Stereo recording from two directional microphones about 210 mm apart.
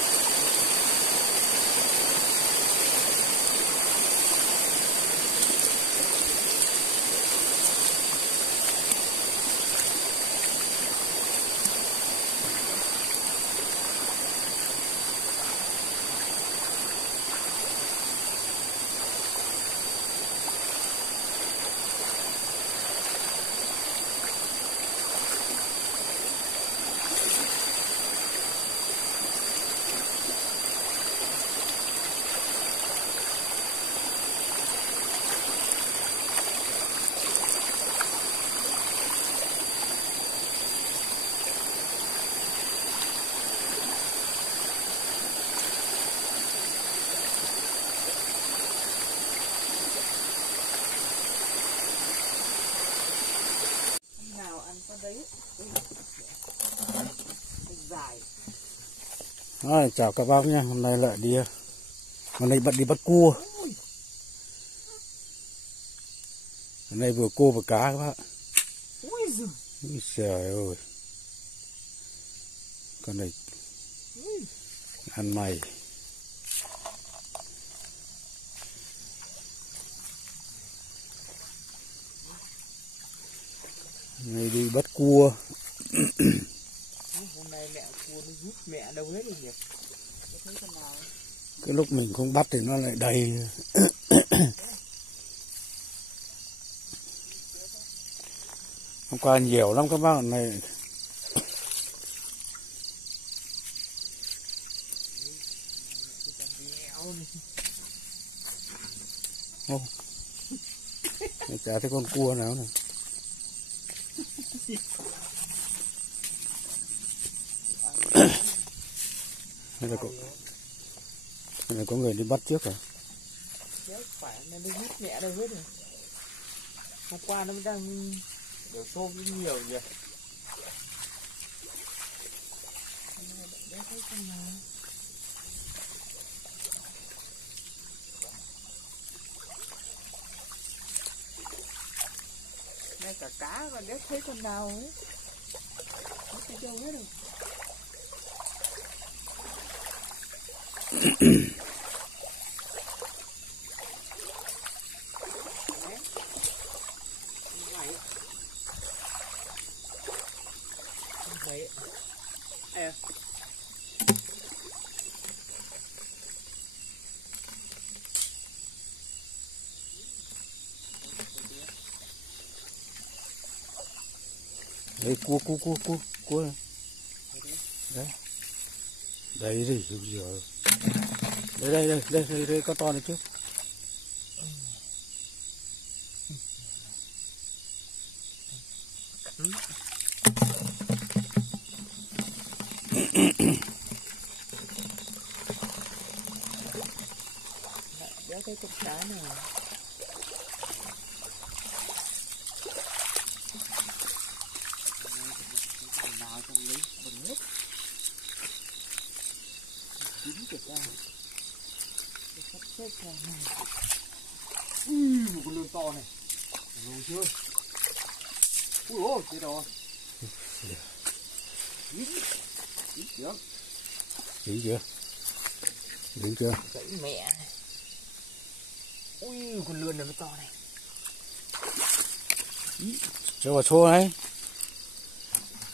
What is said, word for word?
Rồi, chào các bác nhé, hôm nay lại đi hôm nay bận đi bắt cua. Hôm nay vừa cua vừa cá các bác. Ui trời ơi. Con này ăn mày. Hôm nay đi bắt cua. Hôm nay mẹ cua nó rút mẹ đâu hết rồi nhỉ? Cái lúc mình không bắt thì nó lại đầy. Hôm qua nhiều lắm các bác này. Ô, chả thấy con cua nào này. Hay là có, hay là có người đi bắt trước à? Phải, nó hút mẹ đâu hết rồi. Hôm qua nó đang đổ xô với nhiều nhỉ. Đây cả cá còn đéo thấy con nào ấy. Nó thấy đâu hết rồi. À. Đây cua cua cua cua cua này. Đấy. Đây đi giờ. Đây đây đây đây đây, đây có to này chứ. Đéo thấy con cá nào. Con nào con lấy bằng hết. Chín kìa ta. Để sắp xếp ra này. Ui, một con lươn to này. Lâu chưa? Ui ôi, chết rồi. Dính. Dính chưa? Dính chưa? Dính chưa? Dãy mẹ này. Ui, con lươn này mới to này. Cho vào xô này.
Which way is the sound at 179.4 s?
5° right (ahead or behind).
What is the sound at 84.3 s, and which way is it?
Speech, 15° left (ahead or behind).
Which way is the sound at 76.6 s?
5° left (ahead or behind).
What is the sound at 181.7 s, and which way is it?
Speech, centre (ahead or behind).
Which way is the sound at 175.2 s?
5° left (ahead or behind).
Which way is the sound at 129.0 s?
65° left (ahead or behind).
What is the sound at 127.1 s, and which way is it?
Speech, 35° left (ahead or behind).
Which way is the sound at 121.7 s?
10° left (ahead or behind).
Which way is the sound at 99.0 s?
5° left (ahead or behind).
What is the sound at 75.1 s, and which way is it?
Speech, 5° left (ahead or behind).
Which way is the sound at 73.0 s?
5° left (ahead or behind).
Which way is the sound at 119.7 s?
10° left (ahead or behind).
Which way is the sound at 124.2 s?
40° left (ahead or behind).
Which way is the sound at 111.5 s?
15° left (ahead or behind).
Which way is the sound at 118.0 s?
Centre (ahead or behind).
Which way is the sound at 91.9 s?
20° left (ahead or behind).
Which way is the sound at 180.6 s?
55° left (ahead or behind).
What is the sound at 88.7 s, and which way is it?
Speech, 50° left (ahead or behind).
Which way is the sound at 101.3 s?
30° left (ahead or behind).